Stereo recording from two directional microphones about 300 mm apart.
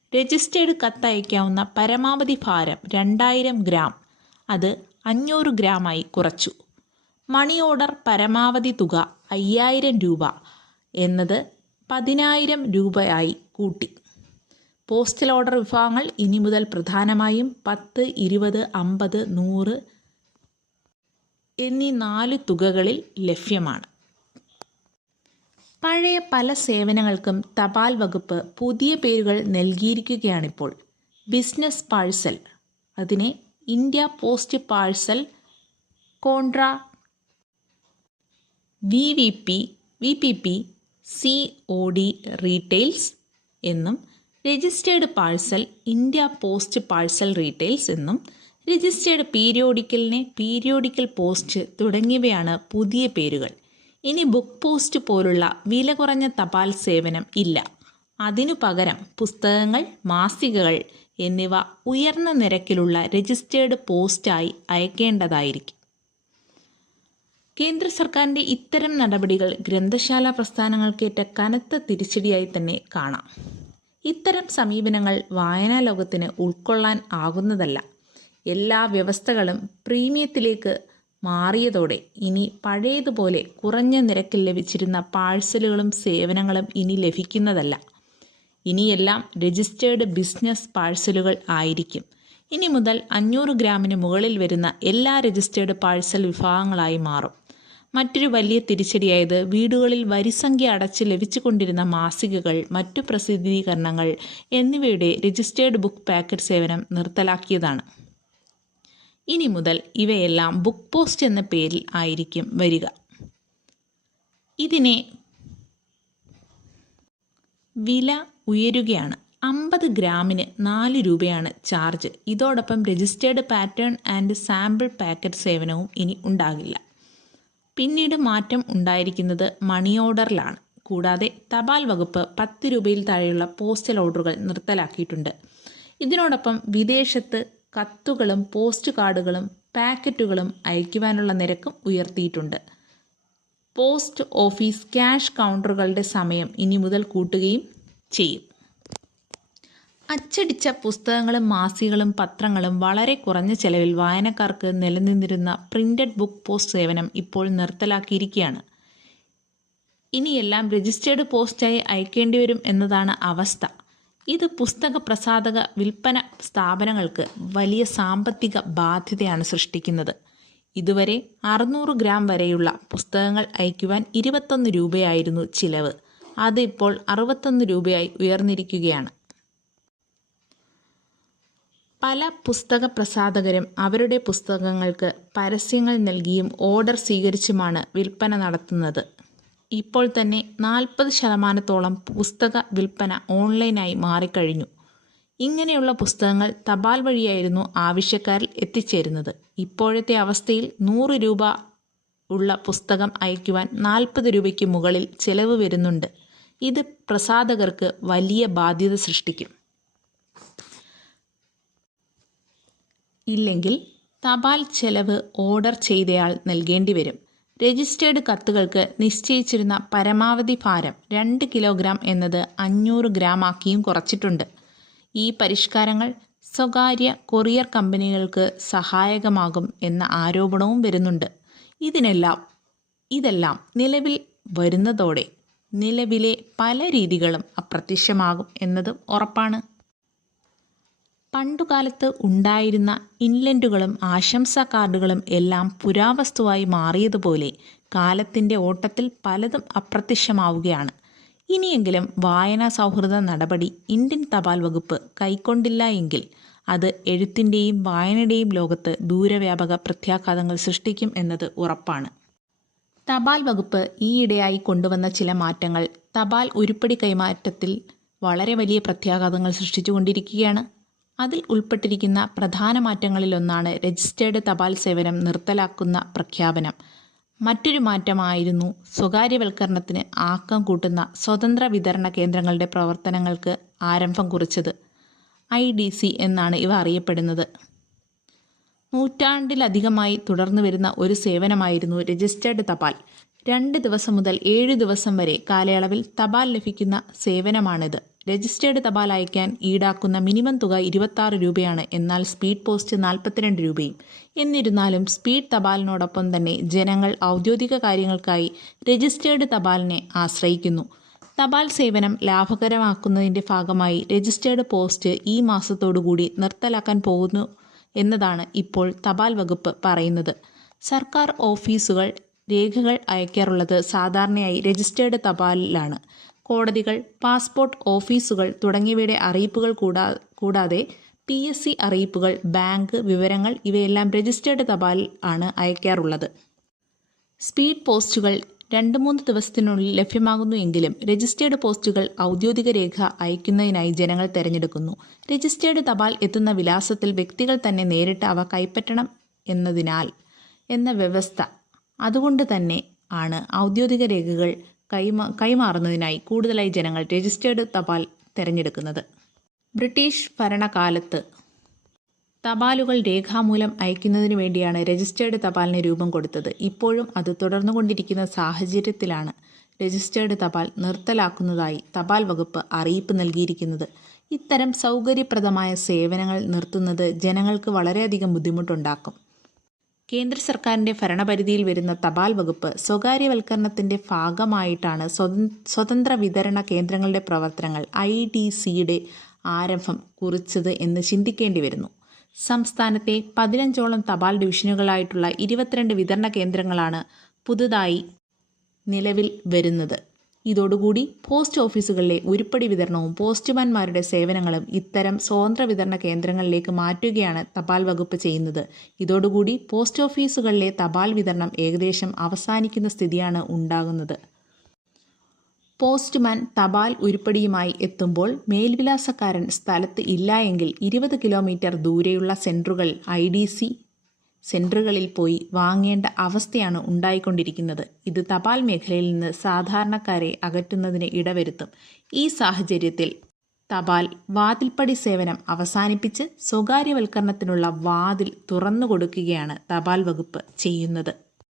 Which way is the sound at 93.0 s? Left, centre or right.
Centre.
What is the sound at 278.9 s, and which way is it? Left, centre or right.
Speech, centre.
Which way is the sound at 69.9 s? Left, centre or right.
Centre.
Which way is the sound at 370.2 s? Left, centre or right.
Centre.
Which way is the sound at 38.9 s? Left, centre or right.
Centre.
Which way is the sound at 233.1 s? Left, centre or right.
Centre.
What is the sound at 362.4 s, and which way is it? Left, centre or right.
Speech, centre.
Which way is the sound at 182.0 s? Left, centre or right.
Centre.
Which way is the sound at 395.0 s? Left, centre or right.
Centre.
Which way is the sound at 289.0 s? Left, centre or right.
Centre.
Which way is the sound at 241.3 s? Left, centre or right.
Centre.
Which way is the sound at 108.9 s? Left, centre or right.
Centre.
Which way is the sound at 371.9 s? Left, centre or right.
Centre.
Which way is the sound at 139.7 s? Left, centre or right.
Centre.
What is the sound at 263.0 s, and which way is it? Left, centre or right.
A woman's voice, centre.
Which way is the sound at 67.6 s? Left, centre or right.
Centre.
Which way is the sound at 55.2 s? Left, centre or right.
Centre.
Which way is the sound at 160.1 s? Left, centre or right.
Centre.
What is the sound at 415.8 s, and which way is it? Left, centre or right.
Speech, centre.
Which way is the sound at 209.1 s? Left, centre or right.
Centre.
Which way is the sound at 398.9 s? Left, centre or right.
Centre.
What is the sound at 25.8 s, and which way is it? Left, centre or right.
A woman's voice, centre.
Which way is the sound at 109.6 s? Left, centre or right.
Centre.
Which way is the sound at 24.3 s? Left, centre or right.
Centre.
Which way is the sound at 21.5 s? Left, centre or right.
Centre.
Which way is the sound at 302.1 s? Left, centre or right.
Centre.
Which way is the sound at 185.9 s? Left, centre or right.
Centre.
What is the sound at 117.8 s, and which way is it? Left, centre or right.
Speech, centre.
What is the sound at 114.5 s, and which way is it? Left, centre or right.
A woman's voice, centre.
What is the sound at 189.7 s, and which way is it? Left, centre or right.
Speech, centre.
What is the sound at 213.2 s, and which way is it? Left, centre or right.
A woman's voice, centre.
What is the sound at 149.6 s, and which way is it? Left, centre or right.
Speech, centre.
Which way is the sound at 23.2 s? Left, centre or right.
Centre.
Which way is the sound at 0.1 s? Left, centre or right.
Centre.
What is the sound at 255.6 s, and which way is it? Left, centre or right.
A woman's voice, centre.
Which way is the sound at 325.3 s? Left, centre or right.
Centre.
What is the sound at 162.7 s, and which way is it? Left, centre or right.
A woman's voice, centre.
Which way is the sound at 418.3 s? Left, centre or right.
Centre.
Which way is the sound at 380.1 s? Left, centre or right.
Centre.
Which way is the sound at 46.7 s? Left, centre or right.
Centre.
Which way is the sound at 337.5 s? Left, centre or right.
Centre.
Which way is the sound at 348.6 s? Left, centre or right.
Centre.